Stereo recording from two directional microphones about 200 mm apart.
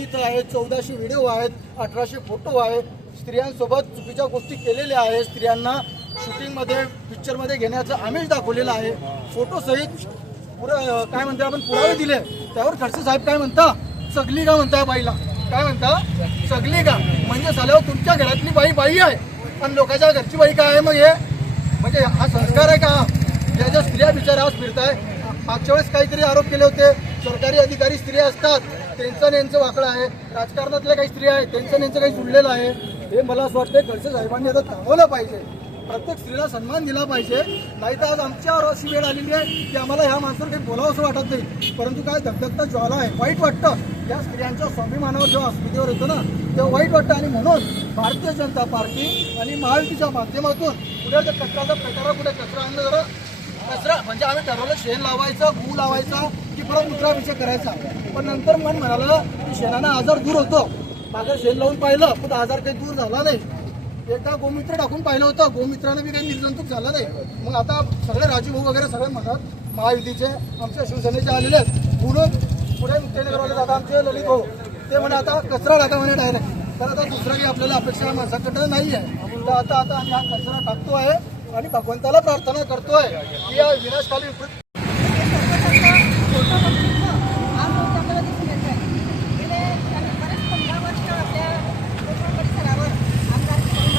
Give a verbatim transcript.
इथं आहे, चौदाशे व्हिडिओ आहेत, अठराशे फोटो आहेत, स्त्रियांसोबत चुकीच्या गोष्टी केलेल्या आहेत, स्त्रियांना शूटिंगमध्ये पिक्चरमध्ये घेण्याचं आमिष दाखवलेलं आहे, फोटोसहित पुरं काय म्हणते आपण पुरावे दिले. त्यावर खडसे साहेब काय म्हणता, सगली का म्हणता बाईला, काय म्हणता सगली का, म्हणजे झाल्यावर तुमच्या घरातली बाई बाई आहे आणि लोकांच्या घरची बाई काय आहे. मग हे म्हणजे हा संस्कार आहे का. ज्या ज्या स्त्रिया बिचारा आज फिरताय, मागच्या वेळेस काहीतरी आरोप केले होते, सरकारी अधिकारी स्त्रिया असतात त्यांचं नेमचं वाकडं आहे, राजकारणातल्या काही स्त्रिया आहेत त्यांचं नेमचं काही जुळलेलं आहे. हे मला असं वाटतं खडसे साहेबांनी आता थांबवलं पाहिजे, प्रत्येक स्त्रीला सन्मान दिला पाहिजे. नाही तर आज आमच्यावर अशी वेळ आलेली आहे की आम्हाला ह्या माणसाला काही बोलावं असं वाटत नाही, परंतु काय धगधगता ज्वाला आहे. वाईट वाटतं या स्त्रियांच्या स्वाभिमानावर जेव्हा अस्मितेवर येतं ना तेव्हा वाईट वाटतं. आणि म्हणून भारतीय जनता पार्टी आणि महायुतीच्या माध्यमातून पुढे जर कचराचा प्रकार कुठे कचरा आणलं जरा कचरा म्हणजे आम्ही ठरवलं शेण लावायचं, गू लावायचा की परत दुसरा विषय करायचा. पण नंतर मन म्हणालं की शेणानं आजार दूर होतो. मागं शेण लावून पाहिलं पण आजार काही दूर झाला नाही. एकदा गोमित्र टाकून पाहिलं होतं, गोमित्रानं बी काही निर्जंतुक झालं नाही. मग आता सगळे राजूभाऊ वगैरे सगळे म्हणतात महायुतीचे आमच्या शिवसेनेचे आलेले आहेत म्हणून पुढे मुक्तनगरवाले दादा आमचे ललित भाऊ ते म्हणे आता कचरा टाका म्हणे डायरेक्ट. तर आता दुसरं काही आपल्याला अपेक्षा माणसाकडं नाही आहे. तर आता आता आम्ही हा कचरा टाकतो आहे आणि भगवंताला प्रार्थना करतोय की या विनाशकाली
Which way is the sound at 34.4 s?
15° left (ahead or behind).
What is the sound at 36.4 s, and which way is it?
A man's voice, 20° left (ahead or behind).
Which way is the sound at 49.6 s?
15° left (ahead or behind).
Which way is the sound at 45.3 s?
15° left (ahead or behind).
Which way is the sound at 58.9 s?
10° left (ahead or behind).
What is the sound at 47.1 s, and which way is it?
Speech, 20° left (ahead or behind).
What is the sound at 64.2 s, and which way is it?
Speech, 20° left (ahead or behind).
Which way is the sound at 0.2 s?
35° left (ahead or behind).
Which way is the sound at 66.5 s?
20° left (ahead or behind).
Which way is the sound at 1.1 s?
15° left (ahead or behind).